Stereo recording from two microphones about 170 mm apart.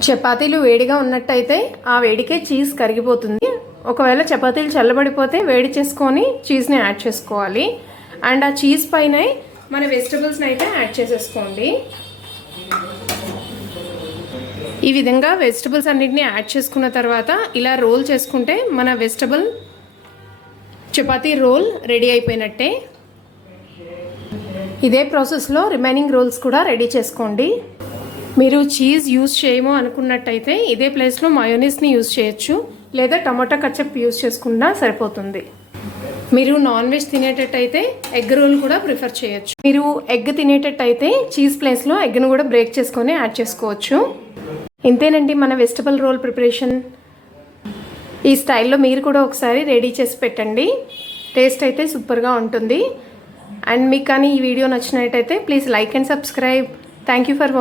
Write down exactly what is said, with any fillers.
చపాతీలు వేడిగా ఉన్నట్టయితే ఆ వేడికే చీజ్ కరిగిపోతుంది. ఒకవేళ చపాతీలు చల్లబడిపోతే వేడి చేసుకొని చీజ్ని యాడ్ చేసుకోవాలి. అండ్ ఆ చీజ్ పైన మన వెజిటబుల్స్ని అయితే యాడ్ చేసేసుకోండి. ఈ విధంగా వెజిటబుల్స్ అన్నిటిని యాడ్ చేసుకున్న తర్వాత ఇలా రోల్ చేసుకుంటే మన వెజిటబుల్ చపాతీ రోల్ రెడీ అయిపోయినట్టే. ఇదే ప్రాసెస్లో రిమైనింగ్ రోల్స్ కూడా రెడీ చేసుకోండి. మీరు చీజ్ యూజ్ చేయము అనుకున్నట్టయితే ఇదే ప్లేస్లో మయోనీస్ని యూజ్ చేయొచ్చు, లేదా టమాటా కచప్ యూజ్ చేసుకున్నా సరిపోతుంది. మీరు నాన్ వెజ్ తినేటట్టయితే ఎగ్ రోల్ కూడా ప్రిఫర్ చేయొచ్చు. మీరు ఎగ్ తినేటట్టయితే చీజ్ ప్లేస్లో ఎగ్ను కూడా బ్రేక్ చేసుకొని యాడ్ చేసుకోవచ్చు. ఇంతేనండి మన వెజిటబుల్ రోల్ ప్రిపరేషన్. ఈ స్టైల్లో మీరు కూడా ఒకసారి రెడీ చేసి పెట్టండి. టేస్ట్ అయితే సూపర్గా ఉంటుంది. అండ్ మీకు కానీ ఈ వీడియో నచ్చినట్టయితే please like and subscribe. Thank you for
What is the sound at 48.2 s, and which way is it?
A woman's voice, 5° left (ahead or behind).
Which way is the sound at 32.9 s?
20° left (ahead or behind).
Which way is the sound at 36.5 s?
45° left (ahead or behind).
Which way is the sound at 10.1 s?
90° left.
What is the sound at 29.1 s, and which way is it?
A woman's voice, 90° left.